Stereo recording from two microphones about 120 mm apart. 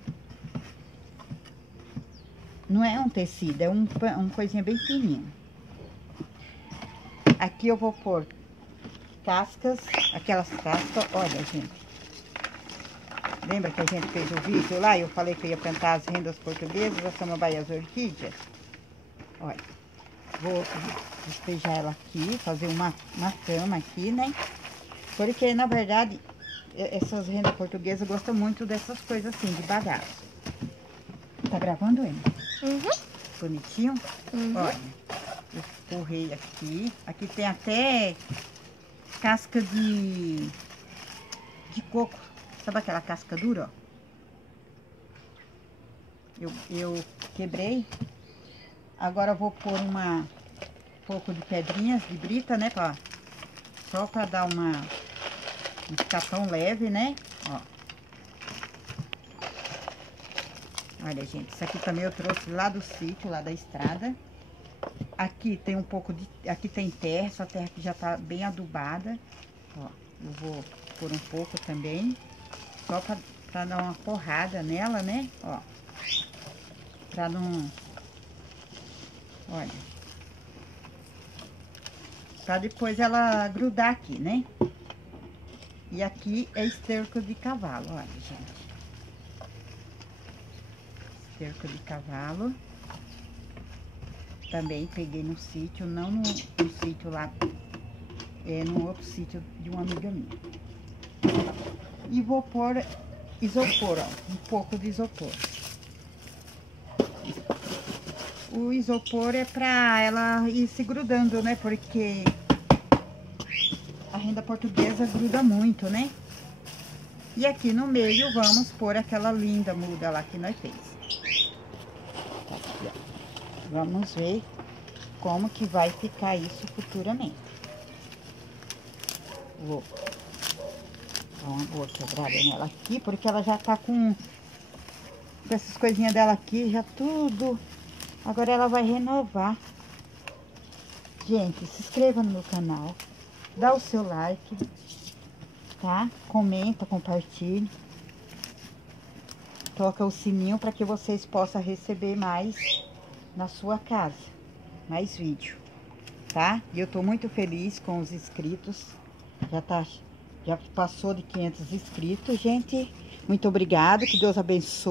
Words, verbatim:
Não é um tecido, é um, um coisinha bem fininha. Aqui eu vou pôr cascas, aquelas cascas, olha, gente. Lembra que a gente fez o vídeo lá e eu falei que eu ia plantar as rendas portuguesas, a samambaia e as orquídeas? Olha, vou despejar ela aqui, fazer uma, uma cama aqui, né? Porque, na verdade, essas rendas portuguesas gostam muito dessas coisas assim, de bagaço. Tá gravando, Emma? Uhum. Bonitinho? Uhum. Olha, eu forrei aqui. Aqui tem até casca de, de coco. Sabe aquela casca dura, ó? Eu, eu quebrei. Agora eu vou pôr uma, um pouco de pedrinhas de brita, né? Pra, só pra dar uma... Não ficar tão leve, né? Ó. Olha, gente, isso aqui também eu trouxe lá do sítio, lá da estrada. Aqui tem um pouco de... Aqui tem terra, essa terra aqui já tá bem adubada. Ó, eu vou pôr um pouco também. Só pra, pra dar uma porrada nela, né? Ó. Pra não... Olha. Pra depois ela grudar aqui, né? E aqui é esterco de cavalo, olha, gente. Esterco de cavalo. Também peguei no sítio, não no, no sítio lá, é no outro sítio de uma amiga minha. E vou pôr isopor, ó, um pouco de isopor. O isopor é pra ela ir se grudando, né? Porque a renda portuguesa gruda muito, né? E aqui no meio vamos pôr aquela linda muda lá que nós fez. Vamos ver como que vai ficar isso futuramente. Vou dar uma boa quebrada nela aqui, porque ela já tá com, com essas coisinhas dela aqui, já tudo. Agora ela vai renovar. Gente, se inscreva no meu canal, dá o seu like, tá? Comenta, compartilhe. Toca o sininho para que vocês possam receber mais na sua casa, mais vídeo, tá? E eu tô muito feliz com os inscritos. Já tá, já passou de quinhentos inscritos, gente. Muito obrigado, que Deus abençoe.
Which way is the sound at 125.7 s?
30° left (ahead or behind).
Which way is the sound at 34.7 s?
20° left (ahead or behind).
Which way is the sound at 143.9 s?
20° left (ahead or behind).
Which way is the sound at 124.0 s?
35° left (ahead or behind).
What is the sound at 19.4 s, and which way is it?
Speech, 15° left (ahead or behind).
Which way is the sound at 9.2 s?
30° left (ahead or behind).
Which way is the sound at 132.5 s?
35° left (ahead or behind).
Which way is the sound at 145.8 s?
40° left (ahead or behind).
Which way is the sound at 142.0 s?
35° left (ahead or behind).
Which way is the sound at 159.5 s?
40° left (ahead or behind).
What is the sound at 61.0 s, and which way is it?
Speech, 15° left (ahead or behind).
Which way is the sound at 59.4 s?
10° left (ahead or behind).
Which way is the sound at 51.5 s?
25° left (ahead or behind).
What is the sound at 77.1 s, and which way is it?
Speech, 20° left (ahead or behind).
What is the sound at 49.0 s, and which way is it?
Speech, 30° left (ahead or behind).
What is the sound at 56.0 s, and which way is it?
Speech, 20° left (ahead or behind).